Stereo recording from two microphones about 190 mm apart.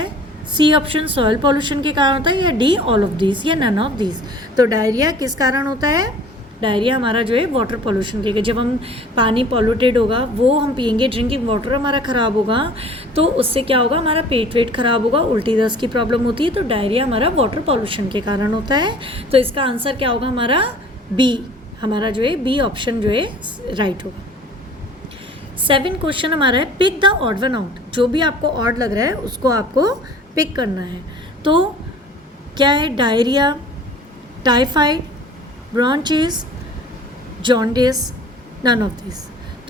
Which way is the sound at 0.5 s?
25° right (ahead or behind).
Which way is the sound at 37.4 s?
20° right (ahead or behind).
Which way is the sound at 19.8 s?
25° right (ahead or behind).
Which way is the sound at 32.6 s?
25° right (ahead or behind).